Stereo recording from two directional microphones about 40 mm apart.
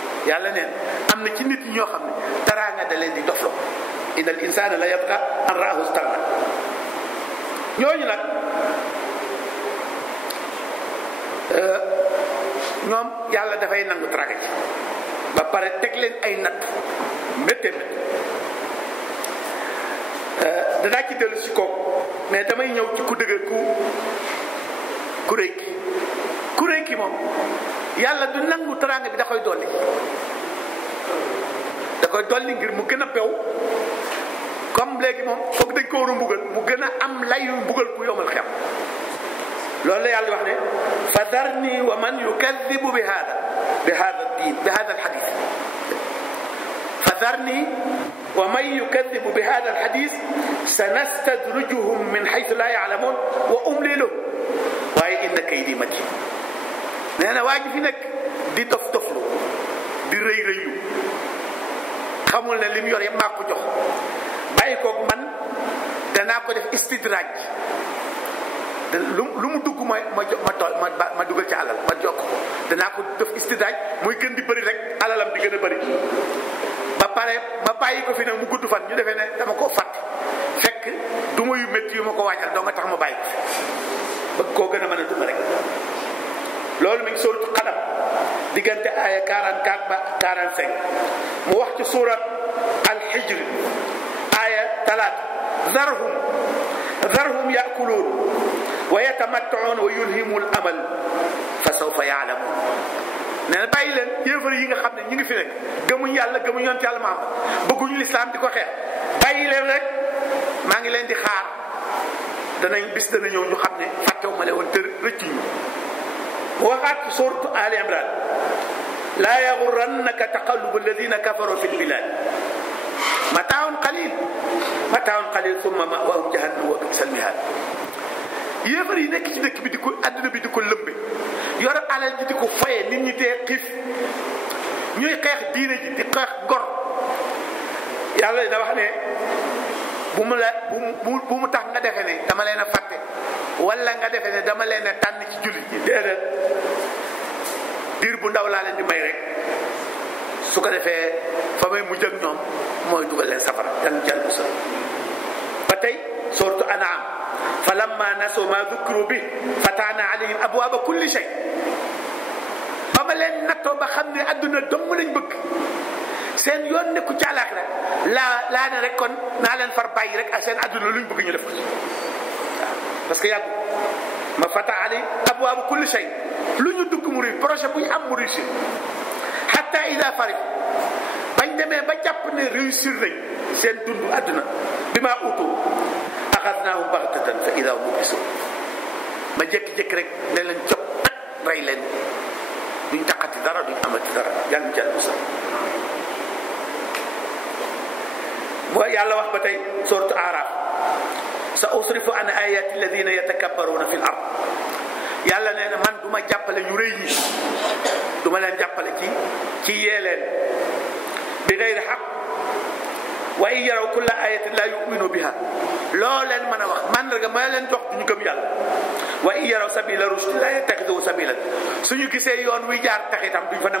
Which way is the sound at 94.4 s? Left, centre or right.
Right.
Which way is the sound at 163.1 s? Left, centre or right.
Right.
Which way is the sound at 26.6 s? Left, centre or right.
Right.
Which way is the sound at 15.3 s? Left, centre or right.
Right.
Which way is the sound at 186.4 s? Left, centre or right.
Right.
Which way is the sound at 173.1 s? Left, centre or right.
Right.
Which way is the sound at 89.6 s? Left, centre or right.
Right.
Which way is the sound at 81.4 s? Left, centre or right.
Right.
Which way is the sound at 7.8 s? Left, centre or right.
Right.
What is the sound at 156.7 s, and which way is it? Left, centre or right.
A man's voice, right.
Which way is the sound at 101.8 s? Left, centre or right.
Right.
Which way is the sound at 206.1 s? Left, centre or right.
Right.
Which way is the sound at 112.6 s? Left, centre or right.
Right.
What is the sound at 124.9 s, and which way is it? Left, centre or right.
A man's voice, right.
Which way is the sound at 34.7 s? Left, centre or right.
Right.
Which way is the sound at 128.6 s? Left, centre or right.
Right.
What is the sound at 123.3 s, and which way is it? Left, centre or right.
A man's voice, right.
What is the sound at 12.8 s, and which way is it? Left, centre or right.
A man's voice, right.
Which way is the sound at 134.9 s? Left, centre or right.
Right.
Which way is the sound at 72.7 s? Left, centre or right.
Right.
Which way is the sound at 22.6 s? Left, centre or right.
Right.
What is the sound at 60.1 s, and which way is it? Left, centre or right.
A man's voice, right.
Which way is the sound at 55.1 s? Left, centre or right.
Right.